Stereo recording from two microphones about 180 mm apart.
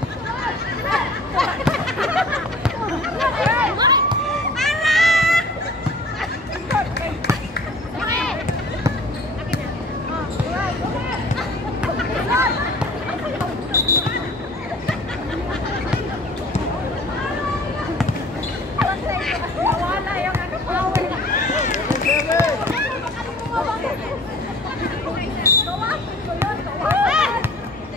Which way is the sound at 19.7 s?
15° right (ahead or behind).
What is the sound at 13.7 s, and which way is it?
Basketball bounce, 15° left (ahead or behind).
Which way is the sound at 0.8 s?
Centre (ahead or behind).